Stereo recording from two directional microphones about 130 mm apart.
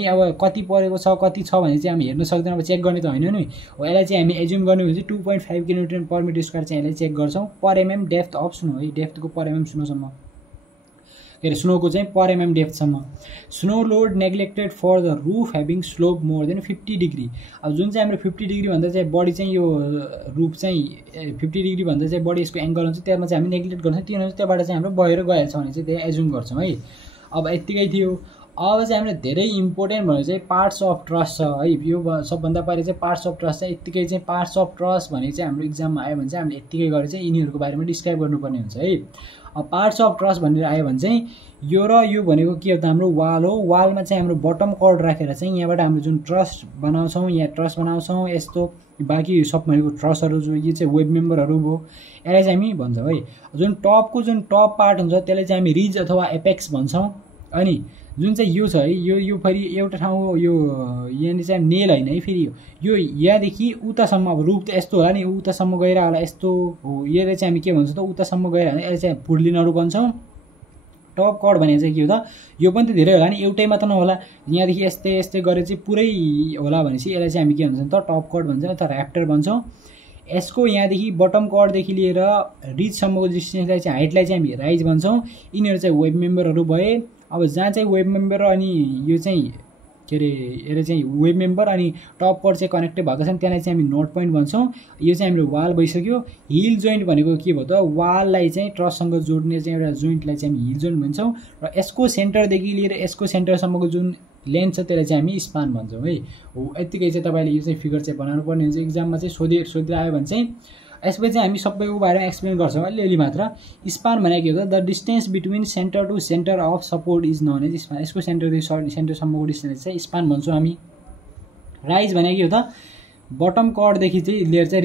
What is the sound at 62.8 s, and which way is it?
A man's voice, 75° right (ahead or behind).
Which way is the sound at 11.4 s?
65° right (ahead or behind).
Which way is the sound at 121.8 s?
55° right (ahead or behind).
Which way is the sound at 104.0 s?
45° right (ahead or behind).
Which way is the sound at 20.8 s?
65° right (ahead or behind).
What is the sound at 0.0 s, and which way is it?
Speech, 40° right (ahead or behind).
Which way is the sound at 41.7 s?
70° right (ahead or behind).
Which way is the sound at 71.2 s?
80° right.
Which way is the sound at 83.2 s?
75° right (ahead or behind).